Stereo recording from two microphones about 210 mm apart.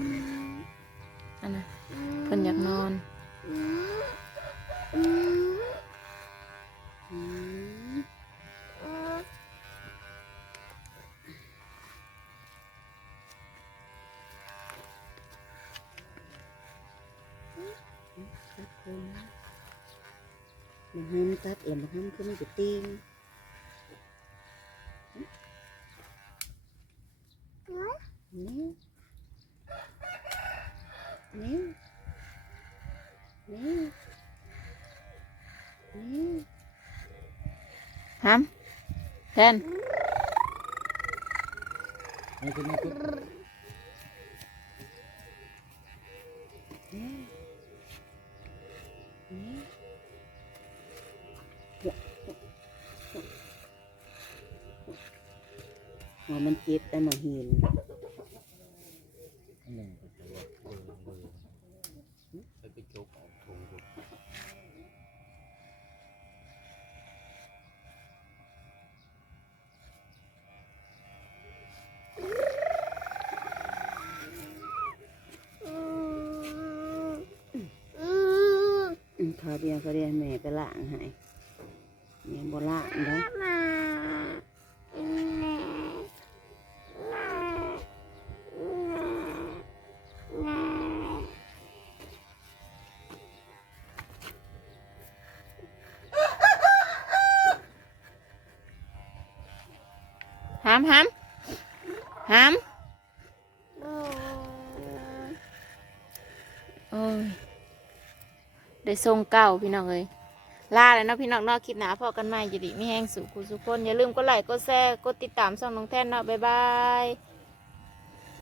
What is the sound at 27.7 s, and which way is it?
Cat, 25° left (ahead or behind).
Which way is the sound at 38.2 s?
15° left (ahead or behind).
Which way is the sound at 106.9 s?
Centre (ahead or behind).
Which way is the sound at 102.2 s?
10° right (ahead or behind).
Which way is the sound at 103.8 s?
5° left (ahead or behind).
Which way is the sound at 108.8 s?
Centre (ahead or behind).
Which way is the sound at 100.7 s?
5° right (ahead or behind).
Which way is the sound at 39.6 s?
10° right (ahead or behind).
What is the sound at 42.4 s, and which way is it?
Fowl, 15° right (ahead or behind).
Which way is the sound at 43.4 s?
40° right (ahead or behind).